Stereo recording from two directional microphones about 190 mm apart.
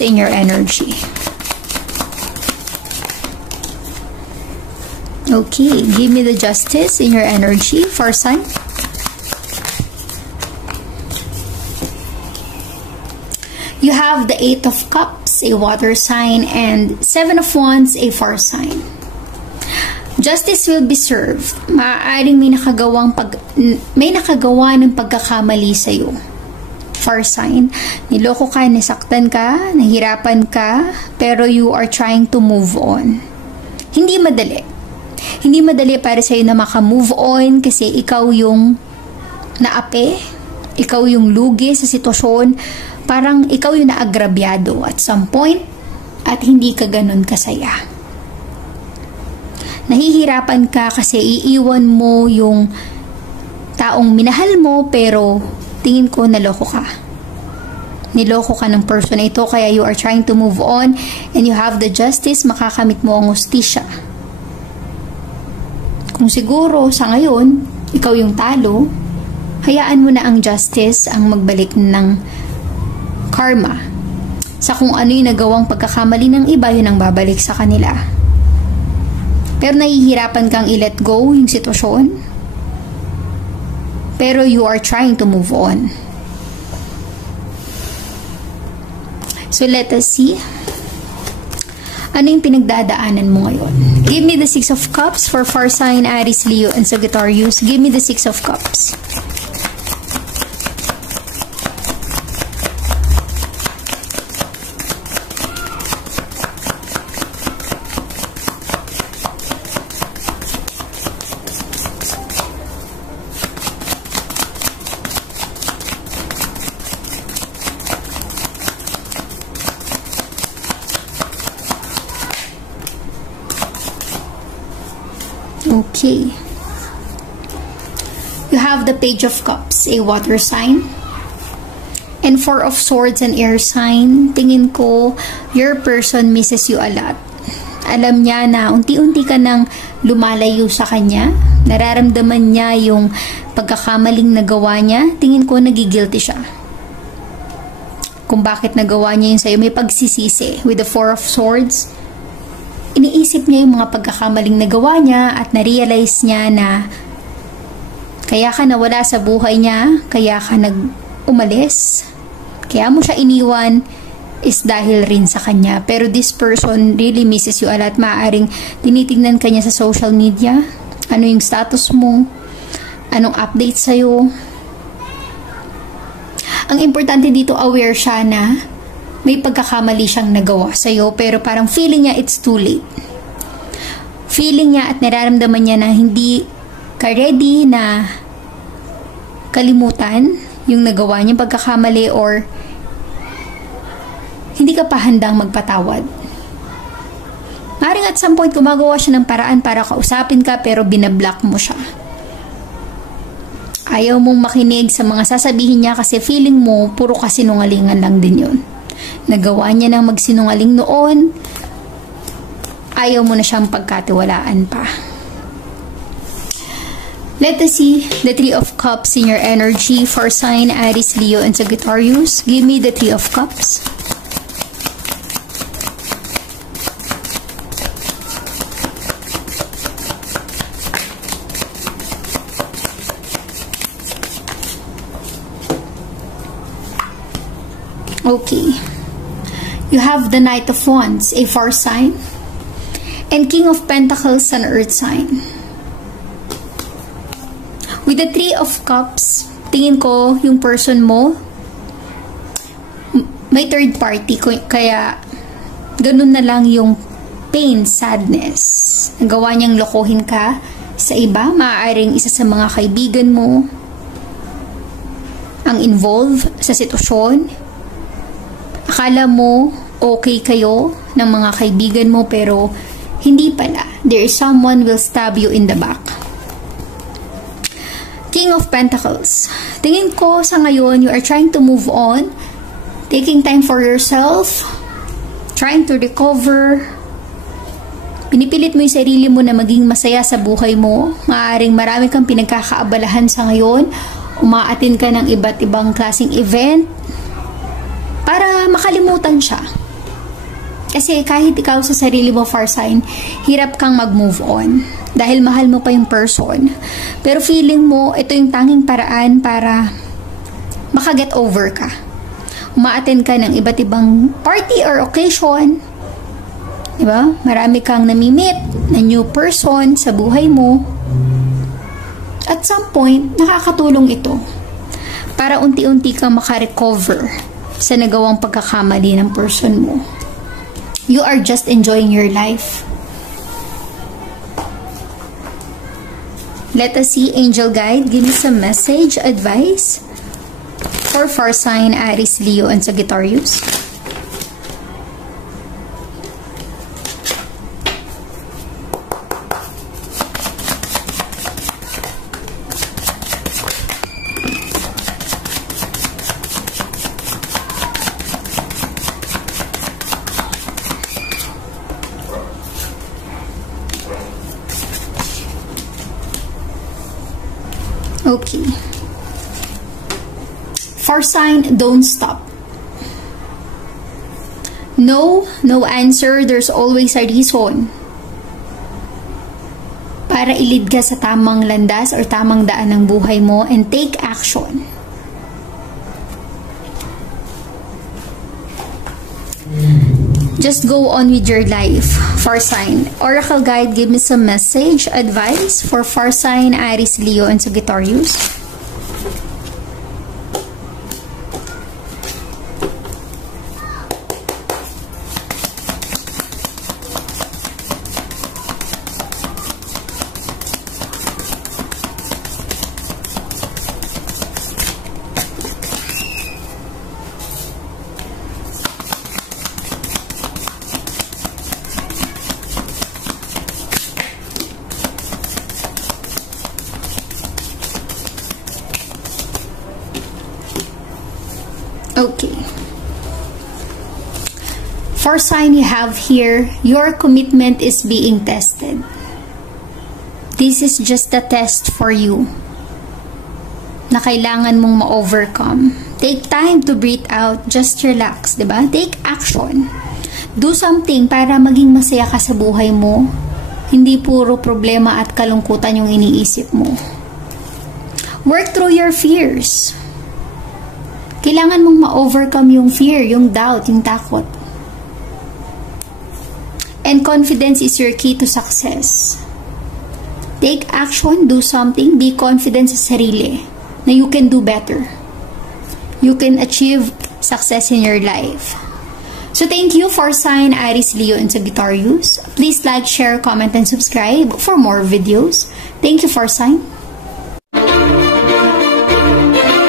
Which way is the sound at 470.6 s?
40° right (ahead or behind).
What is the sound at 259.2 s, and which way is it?
A woman's voice, 50° right (ahead or behind).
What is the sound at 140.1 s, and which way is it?
A woman's voice, 35° right (ahead or behind).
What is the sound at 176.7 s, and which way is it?
A woman's voice, 40° right (ahead or behind).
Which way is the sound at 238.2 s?
45° right (ahead or behind).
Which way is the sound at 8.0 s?
55° right (ahead or behind).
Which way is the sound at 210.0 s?
45° right (ahead or behind).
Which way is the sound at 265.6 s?
50° right (ahead or behind).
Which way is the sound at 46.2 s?
30° right (ahead or behind).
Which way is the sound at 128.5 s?
40° right (ahead or behind).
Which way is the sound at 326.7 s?
55° right (ahead or behind).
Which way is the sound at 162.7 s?
50° right (ahead or behind).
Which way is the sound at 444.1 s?
40° right (ahead or behind).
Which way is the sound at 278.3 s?
45° right (ahead or behind).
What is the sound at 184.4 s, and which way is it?
A woman's voice, 45° right (ahead or behind).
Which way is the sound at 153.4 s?
40° right (ahead or behind).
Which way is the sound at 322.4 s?
40° right (ahead or behind).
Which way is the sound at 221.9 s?
55° right (ahead or behind).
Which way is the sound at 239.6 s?
40° right (ahead or behind).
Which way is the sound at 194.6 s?
45° right (ahead or behind).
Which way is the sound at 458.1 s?
45° right (ahead or behind).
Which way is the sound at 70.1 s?
45° right (ahead or behind).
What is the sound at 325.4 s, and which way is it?
A woman's voice, 55° right (ahead or behind).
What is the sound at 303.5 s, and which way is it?
A woman's voice, 45° right (ahead or behind).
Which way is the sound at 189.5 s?
45° right (ahead or behind).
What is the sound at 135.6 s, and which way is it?
A woman's voice, 50° right (ahead or behind).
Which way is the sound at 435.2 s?
40° right (ahead or behind).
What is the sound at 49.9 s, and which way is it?
Speech, 45° right (ahead or behind).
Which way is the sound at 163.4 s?
45° right (ahead or behind).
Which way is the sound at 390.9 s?
50° right (ahead or behind).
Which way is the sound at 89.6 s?
50° right (ahead or behind).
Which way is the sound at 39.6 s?
50° right (ahead or behind).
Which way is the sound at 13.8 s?
40° right (ahead or behind).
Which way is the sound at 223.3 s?
45° right (ahead or behind).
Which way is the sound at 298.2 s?
45° right (ahead or behind).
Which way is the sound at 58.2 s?
50° right (ahead or behind).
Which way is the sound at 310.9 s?
50° right (ahead or behind).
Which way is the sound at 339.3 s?
50° right (ahead or behind).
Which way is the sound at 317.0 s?
45° right (ahead or behind).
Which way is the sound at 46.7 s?
35° right (ahead or behind).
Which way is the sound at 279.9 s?
50° right (ahead or behind).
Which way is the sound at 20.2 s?
45° right (ahead or behind).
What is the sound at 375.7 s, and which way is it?
A woman's voice, 45° right (ahead or behind).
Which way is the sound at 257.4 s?
50° right (ahead or behind).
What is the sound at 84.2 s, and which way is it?
A woman's voice, 45° right (ahead or behind).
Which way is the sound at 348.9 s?
10° right (ahead or behind).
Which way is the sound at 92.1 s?
45° right (ahead or behind).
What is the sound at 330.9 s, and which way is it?
A woman's voice, 35° right (ahead or behind).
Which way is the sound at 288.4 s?
45° right (ahead or behind).